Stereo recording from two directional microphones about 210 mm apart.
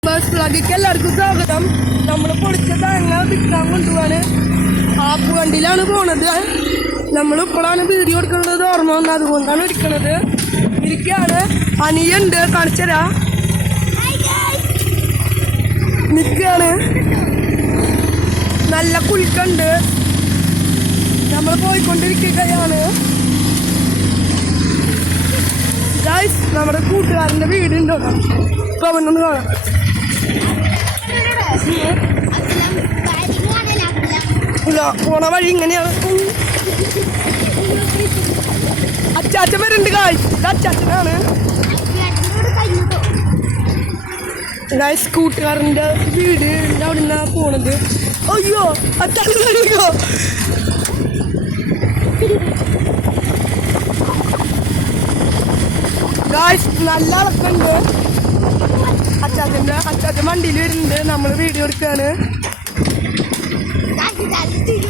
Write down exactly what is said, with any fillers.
Bus വ്ളോഗിലേക്ക് എല്ലാവർക്കും സ്വാഗതം. നമ്മൾ പൊടിച്ച തേങ്ങ വിൽക്കാൻ കൊണ്ടുപോവാണ്. ആപ്പ് വണ്ടിയിലാണ് പോണത്. നമ്മളിപ്പോഴാണ് വീഡിയോ എടുക്കുന്നത് ഓർമ്മ വന്നത്, അതുകൊണ്ടാണ് എടുക്കുന്നത്. ഇരിക്കുകയാണ്. അനിയുണ്ട്, കാണിച്ചരാ നിൽക്കുകയാണ്. നല്ല കുലുക്കുണ്ട്. നമ്മൾ പോയിക്കൊണ്ടിരിക്കുകയാണ്. ഗൈസ്, നമ്മുടെ കൂട്ടുകാരൻ്റെ വീടുണ്ടോ ഇപ്പം അവനൊന്ന് കാണാം. പോണ വഴി ഇങ്ങനെയാണ്. അച്ചാച്ചൻ വരുന്നുണ്ട് ഗൈസ്. ഇത് അച്ചാച്ചനാണ് ഗൈസ്. കൂട്ടുകാരൻ്റെ വീട് അവിടെ നിന്നാണ് പോണത്. അയ്യോ അച്ചാച്ചൻ കഴിയോ. ഗൈസ്, നല്ല അളക്കുണ്ട്. അച്ചാച്ചൻ്റെ അച്ചാച്ചൻ വണ്ടിയിൽ വരുന്നുണ്ട്. നമ്മൾ വീഡിയോ എടുക്കുകയാണ്.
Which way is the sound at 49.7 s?
15° right (ahead or behind).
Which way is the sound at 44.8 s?
5° right (ahead or behind).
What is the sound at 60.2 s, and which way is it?
Speech, 5° left (ahead or behind).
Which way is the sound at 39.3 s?
10° left (ahead or behind).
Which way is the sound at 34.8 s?
Centre (ahead or behind).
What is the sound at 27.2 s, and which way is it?
Speech, 5° right (ahead or behind).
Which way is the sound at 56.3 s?
10° left (ahead or behind).